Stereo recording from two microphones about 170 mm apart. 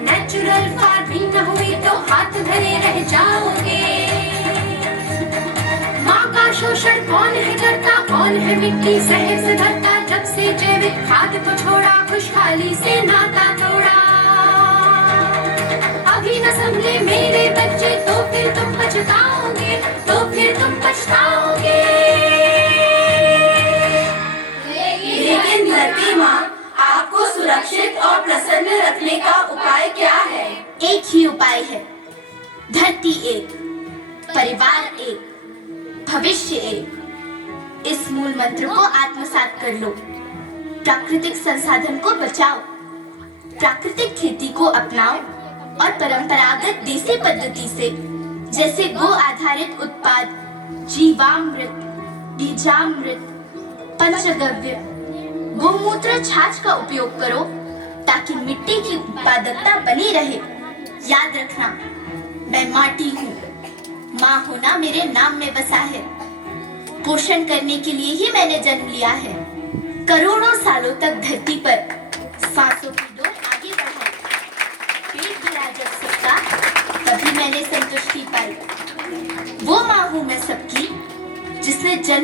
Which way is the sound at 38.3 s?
35° right (ahead or behind).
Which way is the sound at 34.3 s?
35° right (ahead or behind).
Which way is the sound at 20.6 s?
35° right (ahead or behind).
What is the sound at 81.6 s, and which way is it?
A woman's voice, 35° right (ahead or behind).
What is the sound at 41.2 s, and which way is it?
A woman's voice, 35° right (ahead or behind).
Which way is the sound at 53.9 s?
30° right (ahead or behind).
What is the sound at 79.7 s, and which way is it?
A woman's voice, 35° right (ahead or behind).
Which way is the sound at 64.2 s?
35° right (ahead or behind).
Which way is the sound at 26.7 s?
35° right (ahead or behind).